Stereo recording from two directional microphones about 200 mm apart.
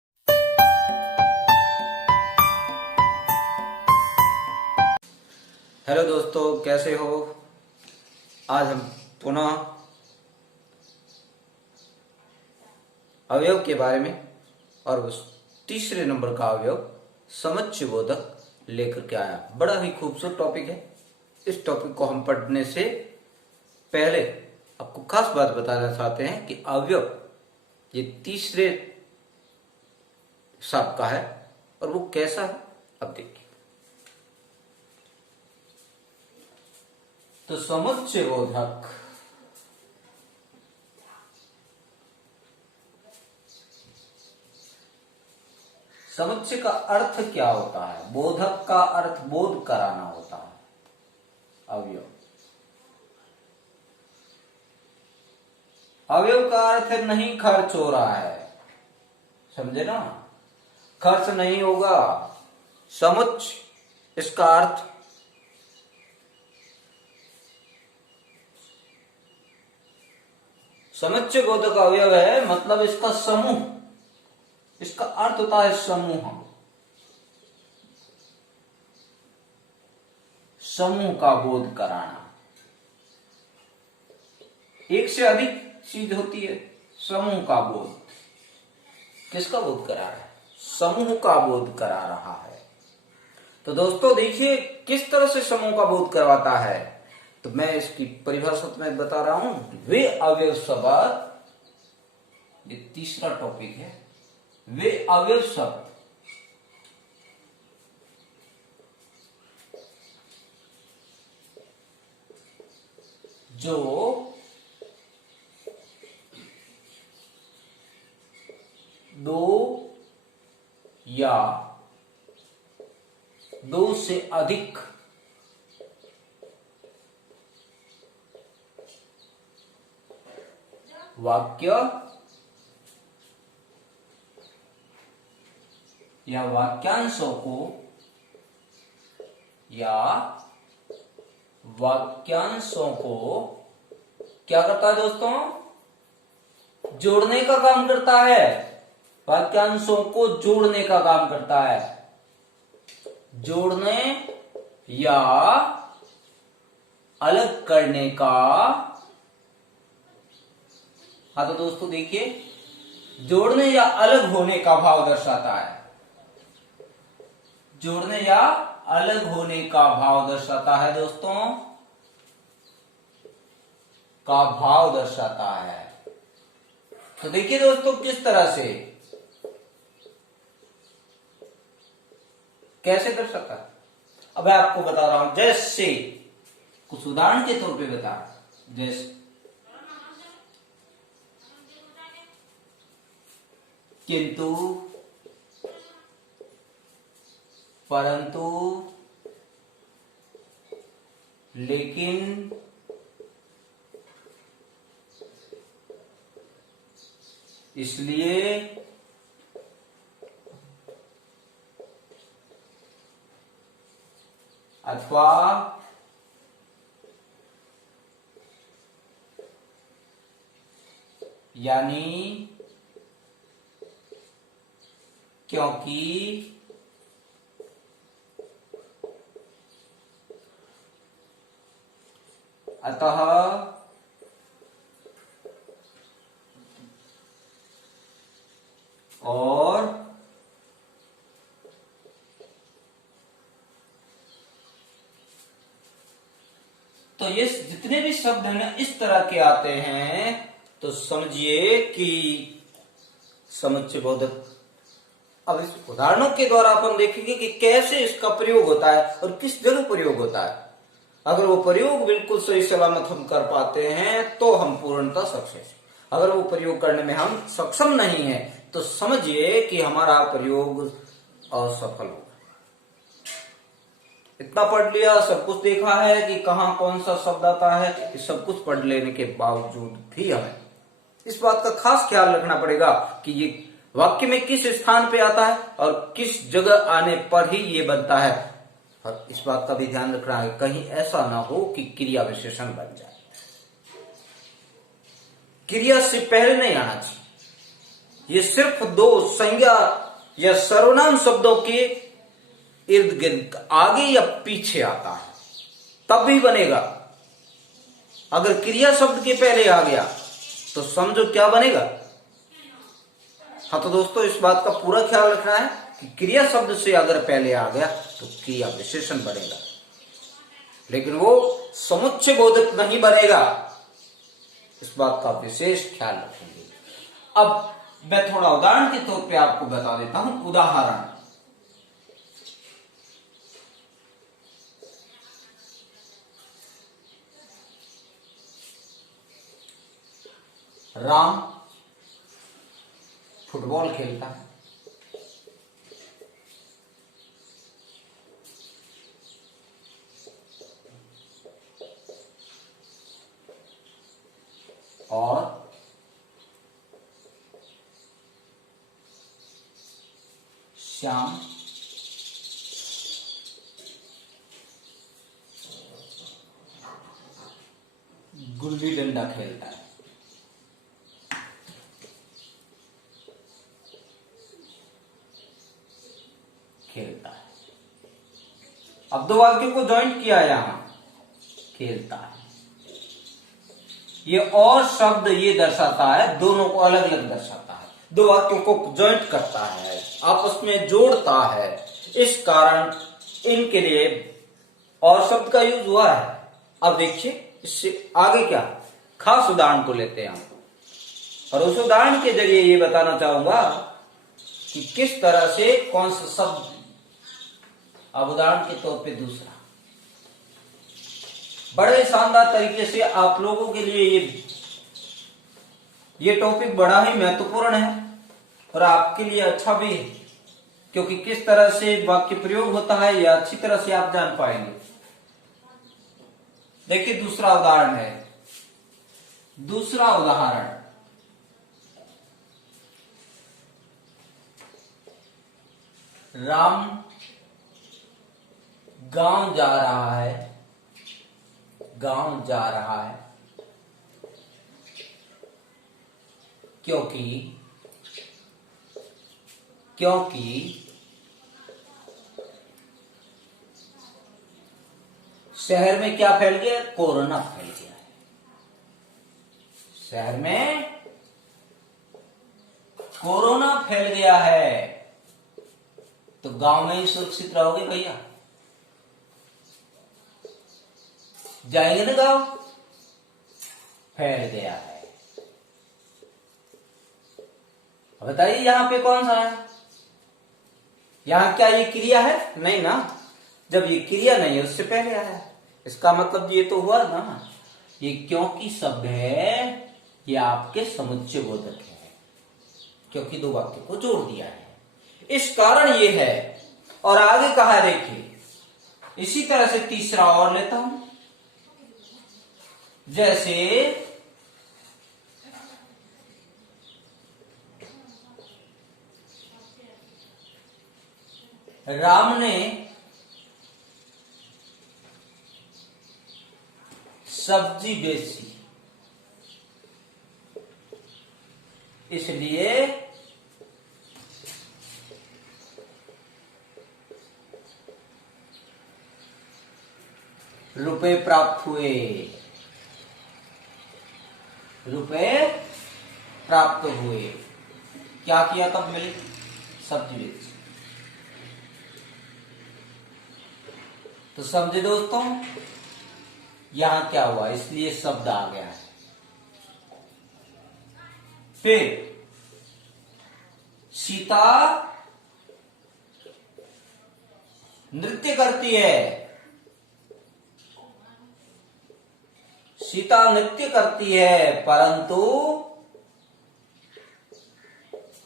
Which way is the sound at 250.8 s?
30° left (ahead or behind).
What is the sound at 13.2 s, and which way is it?
Speech, 5° left (ahead or behind).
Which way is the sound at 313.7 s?
5° left (ahead or behind).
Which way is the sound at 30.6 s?
Centre (ahead or behind).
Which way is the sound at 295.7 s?
10° left (ahead or behind).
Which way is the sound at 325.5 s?
20° left (ahead or behind).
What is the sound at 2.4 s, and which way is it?
Music, centre (ahead or behind).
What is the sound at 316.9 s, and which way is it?
Speech, 5° left (ahead or behind).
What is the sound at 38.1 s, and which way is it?
Speech, 25° left (ahead or behind).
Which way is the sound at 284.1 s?
10° left (ahead or behind).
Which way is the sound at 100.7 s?
25° left (ahead or behind).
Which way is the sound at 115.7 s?
5° right (ahead or behind).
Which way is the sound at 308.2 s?
5° left (ahead or behind).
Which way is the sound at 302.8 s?
Centre (ahead or behind).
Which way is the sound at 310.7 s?
5° left (ahead or behind).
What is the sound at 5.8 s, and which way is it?
Speech, centre (ahead or behind).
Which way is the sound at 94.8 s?
20° left (ahead or behind).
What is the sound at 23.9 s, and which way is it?
Speech, 5° left (ahead or behind).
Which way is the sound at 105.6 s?
30° left (ahead or behind).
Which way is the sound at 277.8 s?
5° left (ahead or behind).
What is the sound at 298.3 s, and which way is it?
Speech, 10° left (ahead or behind).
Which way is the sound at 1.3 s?
15° right (ahead or behind).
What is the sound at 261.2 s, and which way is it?
Speech, 20° left (ahead or behind).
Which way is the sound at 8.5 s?
Centre (ahead or behind).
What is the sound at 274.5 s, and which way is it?
Speech, 15° left (ahead or behind).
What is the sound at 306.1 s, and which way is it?
Speech, 10° left (ahead or behind).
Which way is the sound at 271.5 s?
10° left (ahead or behind).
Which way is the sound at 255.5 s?
20° left (ahead or behind).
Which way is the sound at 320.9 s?
10° left (ahead or behind).